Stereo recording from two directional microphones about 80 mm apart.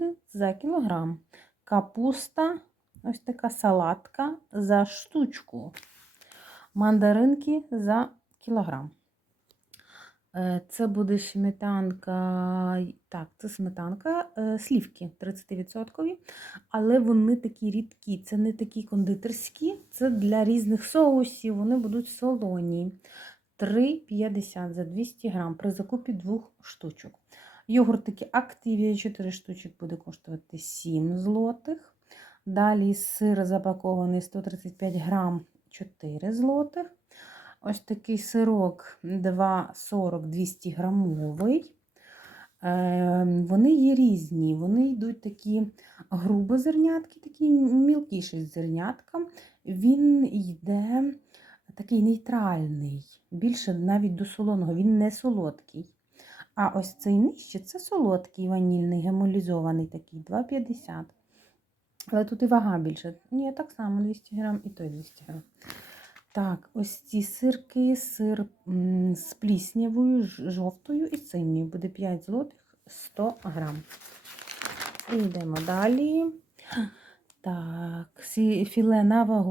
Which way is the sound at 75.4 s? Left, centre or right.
Right.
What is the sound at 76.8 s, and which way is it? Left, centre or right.
Speech, centre.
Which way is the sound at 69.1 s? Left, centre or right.
Right.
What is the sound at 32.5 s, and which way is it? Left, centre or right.
Speech, right.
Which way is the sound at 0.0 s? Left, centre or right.
Right.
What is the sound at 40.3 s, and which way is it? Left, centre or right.
A woman's voice, right.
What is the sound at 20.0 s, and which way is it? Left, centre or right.
Speech, right.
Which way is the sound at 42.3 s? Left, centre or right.
Right.